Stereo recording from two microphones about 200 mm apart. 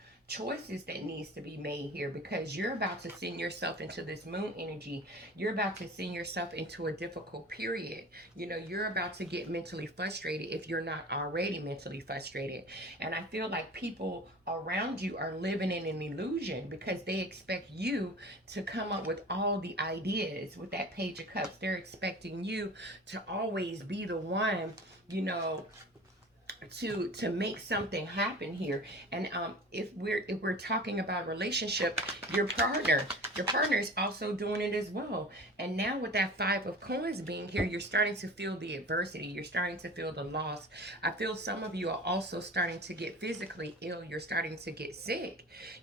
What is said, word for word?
choices that needs to be made here, because you're about to send yourself into this moon energy. You're about to send yourself into a difficult period. You know, you're about to get mentally frustrated if you're not already mentally frustrated. And I feel like people around you are living in an illusion because they expect you to come up with all the ideas. With that Page of Cups, they're expecting you to always be the one, you know, to to make something happen here. And um if we're if we're talking about relationship, your partner your partner is also doing it as well. And now with that Five of Coins being here, you're starting to feel the adversity, you're starting to feel the loss. I feel some of you are also starting to get physically ill. You're starting to get sick.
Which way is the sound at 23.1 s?
60° right (ahead or behind).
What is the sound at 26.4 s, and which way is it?
Speech, 55° right (ahead or behind).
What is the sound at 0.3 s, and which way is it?
Speech, 55° right (ahead or behind).